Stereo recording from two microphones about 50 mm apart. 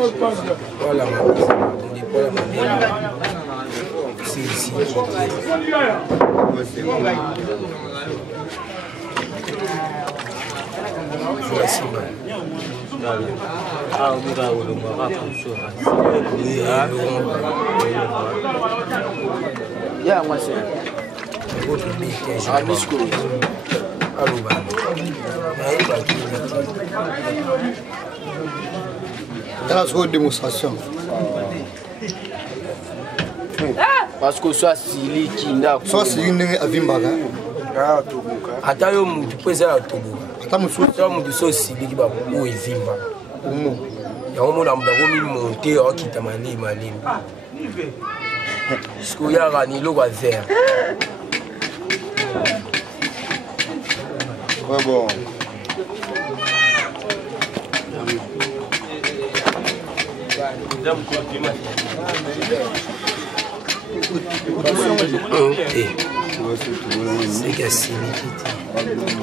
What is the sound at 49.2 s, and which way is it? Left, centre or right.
Speech, centre.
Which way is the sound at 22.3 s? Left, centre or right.
Centre.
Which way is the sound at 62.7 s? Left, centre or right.
Centre.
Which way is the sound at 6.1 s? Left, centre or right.
Left.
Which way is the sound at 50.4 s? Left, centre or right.
Centre.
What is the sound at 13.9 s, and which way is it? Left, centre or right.
Speech, centre.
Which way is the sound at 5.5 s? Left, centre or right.
Left.